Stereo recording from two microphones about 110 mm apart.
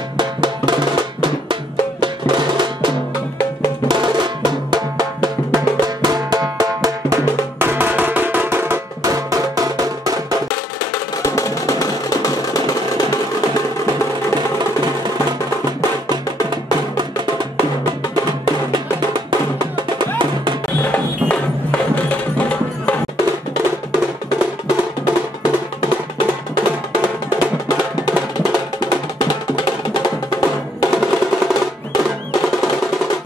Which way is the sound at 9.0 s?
30° right (ahead or behind).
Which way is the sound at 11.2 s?
30° left (ahead or behind).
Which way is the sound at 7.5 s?
20° right (ahead or behind).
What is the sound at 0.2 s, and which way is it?
Music, 40° right (ahead or behind).